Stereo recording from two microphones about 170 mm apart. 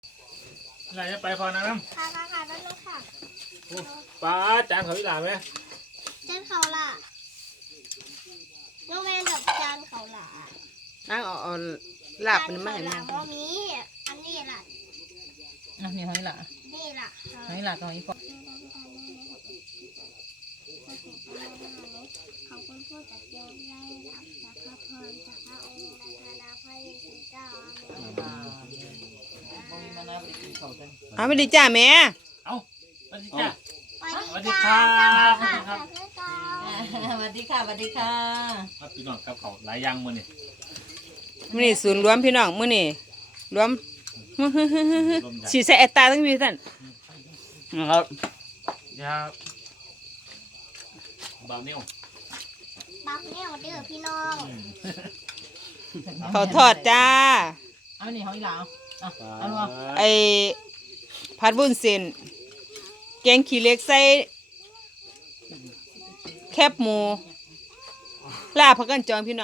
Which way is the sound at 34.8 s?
15° right (ahead or behind).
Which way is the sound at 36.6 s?
35° right (ahead or behind).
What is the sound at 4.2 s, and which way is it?
A child's voice, 20° right (ahead or behind).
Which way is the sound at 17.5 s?
75° right (ahead or behind).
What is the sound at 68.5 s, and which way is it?
Speech, centre (ahead or behind).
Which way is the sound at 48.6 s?
5° right (ahead or behind).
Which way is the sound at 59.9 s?
Centre (ahead or behind).